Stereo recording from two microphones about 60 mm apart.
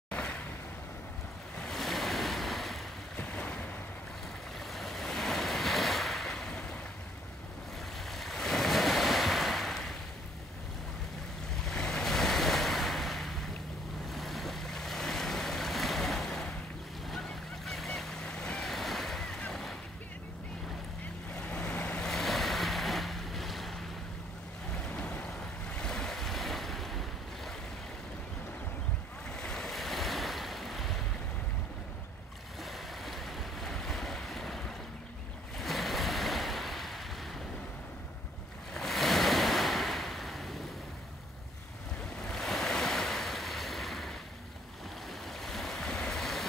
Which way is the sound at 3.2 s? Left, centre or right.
Left.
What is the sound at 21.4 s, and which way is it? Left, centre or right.
Vehicle, left.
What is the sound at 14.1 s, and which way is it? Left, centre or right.
Vehicle, centre.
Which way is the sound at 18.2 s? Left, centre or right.
Centre.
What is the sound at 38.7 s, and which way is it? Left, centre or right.
Waves, centre.